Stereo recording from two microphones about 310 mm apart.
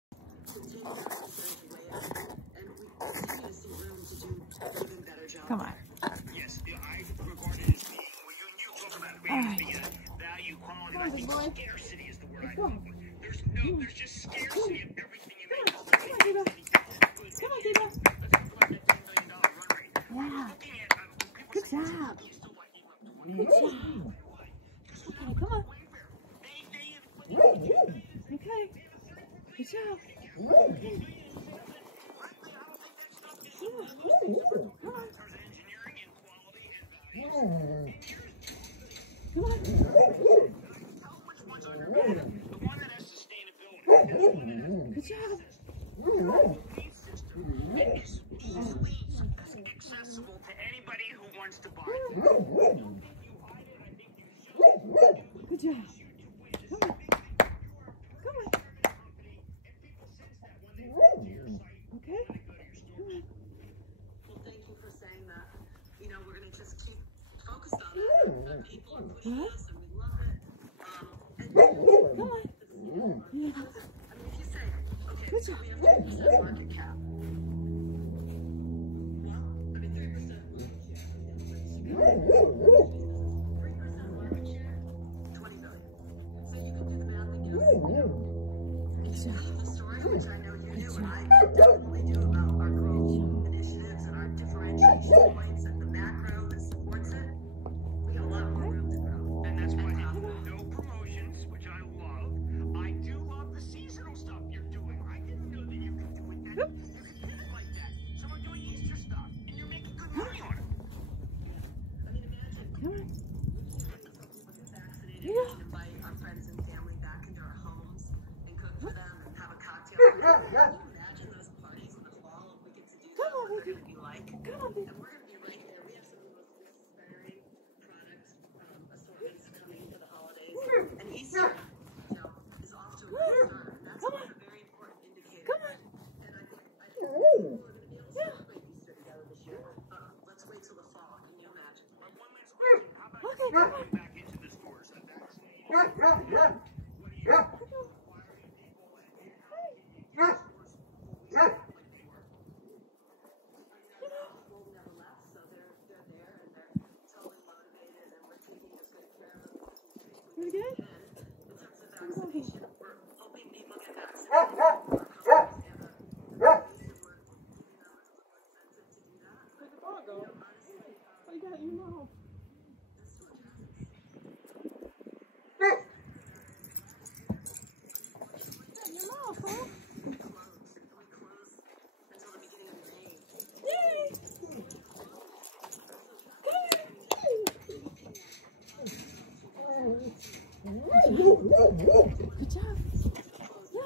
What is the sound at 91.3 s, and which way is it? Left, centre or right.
Speech, left.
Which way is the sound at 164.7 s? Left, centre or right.
Centre.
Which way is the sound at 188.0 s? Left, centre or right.
Left.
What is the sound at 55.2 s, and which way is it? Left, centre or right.
Dog, left.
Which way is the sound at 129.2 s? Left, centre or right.
Left.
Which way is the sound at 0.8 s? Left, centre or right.
Centre.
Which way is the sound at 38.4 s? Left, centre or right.
Left.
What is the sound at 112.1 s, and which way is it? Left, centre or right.
Vehicle, left.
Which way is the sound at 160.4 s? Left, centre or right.
Centre.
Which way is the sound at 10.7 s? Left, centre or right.
Centre.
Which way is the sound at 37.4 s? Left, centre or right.
Left.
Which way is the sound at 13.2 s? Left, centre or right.
Left.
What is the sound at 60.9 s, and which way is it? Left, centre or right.
Dog, left.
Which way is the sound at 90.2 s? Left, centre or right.
Centre.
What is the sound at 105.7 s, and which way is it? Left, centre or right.
Music, centre.